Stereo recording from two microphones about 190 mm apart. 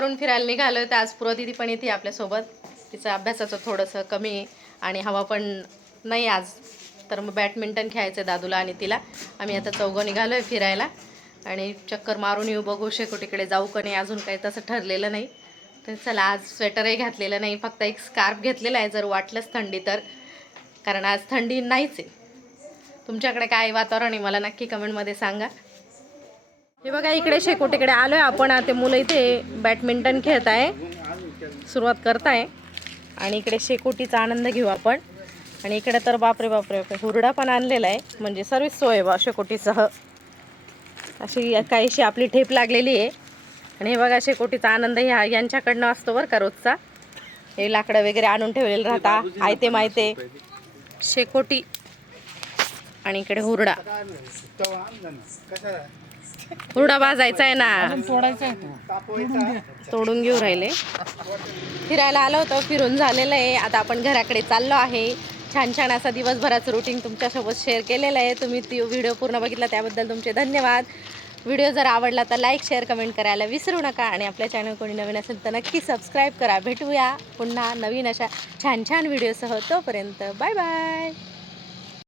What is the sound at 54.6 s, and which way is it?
Speech, 50° right (ahead or behind).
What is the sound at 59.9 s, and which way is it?
Speech, centre (ahead or behind).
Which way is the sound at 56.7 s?
Centre (ahead or behind).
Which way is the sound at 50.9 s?
10° right (ahead or behind).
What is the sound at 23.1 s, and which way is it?
A woman's voice, 5° right (ahead or behind).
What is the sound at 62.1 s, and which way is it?
Speech, 5° right (ahead or behind).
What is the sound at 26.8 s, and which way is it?
A woman's voice, 10° right (ahead or behind).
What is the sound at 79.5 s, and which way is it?
Speech, 30° right (ahead or behind).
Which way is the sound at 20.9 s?
Centre (ahead or behind).